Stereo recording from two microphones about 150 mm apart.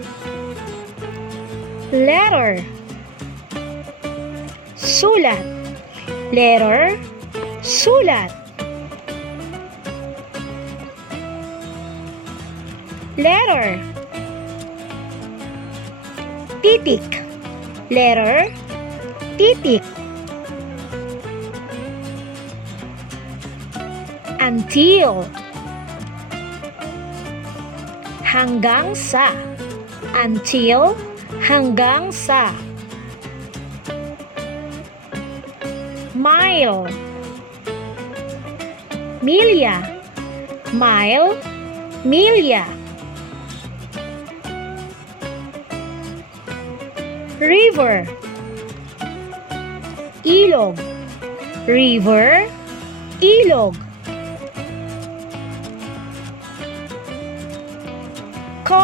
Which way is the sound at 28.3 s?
70° right (ahead or behind).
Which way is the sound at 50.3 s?
70° right (ahead or behind).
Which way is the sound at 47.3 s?
65° right (ahead or behind).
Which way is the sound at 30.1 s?
75° right (ahead or behind).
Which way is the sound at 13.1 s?
65° right (ahead or behind).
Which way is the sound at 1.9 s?
70° right (ahead or behind).